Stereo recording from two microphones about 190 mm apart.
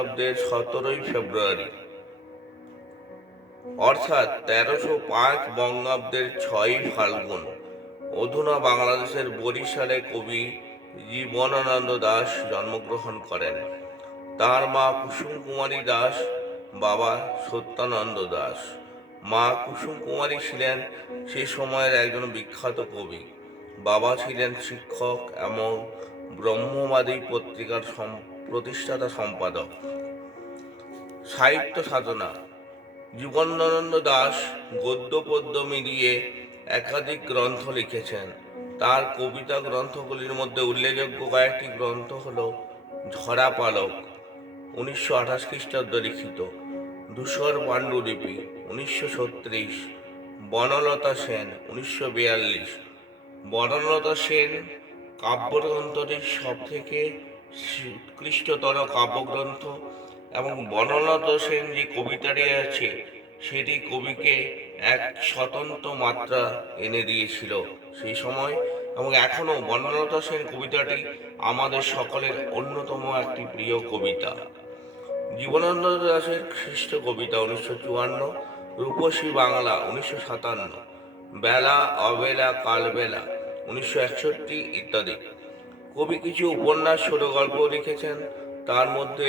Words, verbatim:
খ্রিস্টাব্দের সতেরোই ফেব্রুয়ারি অর্থাৎ তেরোশো পাঁচ বঙ্গাব্দের ছয়ই ফাল্গুন অধুনা বাংলাদেশের বরিশালে কবি জীবনানন্দ দাশ জন্মগ্রহণ করেন। তার মা কুসুম কুমারী দাস, বাবা সত্যানন্দ দাস। মা কুসুম কুমারী ছিলেন সে সময়ের একজন বিখ্যাত কবি। বাবা ছিলেন শিক্ষক এবং ব্রহ্মবাদী পত্রিকার প্রতিষ্ঠাতা সম্পাদক। সাহিত্য সাধনা। জীবনানন্দ দাশ গদ্য পদ্য মিলিয়ে একাধিক গ্রন্থ লিখেছেন। তার কবিতা গ্রন্থগুলির মধ্যে উল্লেখযোগ্য কয়েকটি গ্রন্থ হল ঝরা পালক উনিশশো আঠাশ খ্রিস্টাব্দে লিখিত, ধূসর পাণ্ডুলিপি উনিশশো ছত্রিশ, বনলতা সেন উনিশশো বিয়াল্লিশ। বনলতা সেন কাব্যগ্রন্থটির সব থেকে উৎকৃষ্টতর কাব্যগ্রন্থ এবং বনলতা সেন যে কবিতাটি আছে সেটি কবিকে এক স্বতন্ত্র মাত্রা এনে দিয়েছিল সেই সময়, এবং এখনও বনলতা সেন কবিতাটি আমাদের সকলের অন্যতম একটি প্রিয় কবিতা। জীবনানন্দ দাশের শ্রেষ্ঠ কবিতা উনিশশো চুয়ান্ন, রূপসী বাংলা উনিশশো সাতান্ন, বেলা অবেলা কালবেলা উনিশশো একষট্টি ইত্যাদি। কবি কিছু উপন্যাস ছোট গল্প লিখেছেন, তার মধ্যে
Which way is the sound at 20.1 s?
Centre (ahead or behind).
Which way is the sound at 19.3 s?
Centre (ahead or behind).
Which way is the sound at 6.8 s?
20° right (ahead or behind).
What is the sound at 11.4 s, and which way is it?
A man's voice, 20° right (ahead or behind).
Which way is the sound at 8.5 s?
20° right (ahead or behind).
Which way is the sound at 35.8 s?
30° right (ahead or behind).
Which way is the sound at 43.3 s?
Centre (ahead or behind).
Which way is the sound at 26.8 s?
Centre (ahead or behind).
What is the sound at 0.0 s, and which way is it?
A man's voice, 20° right (ahead or behind).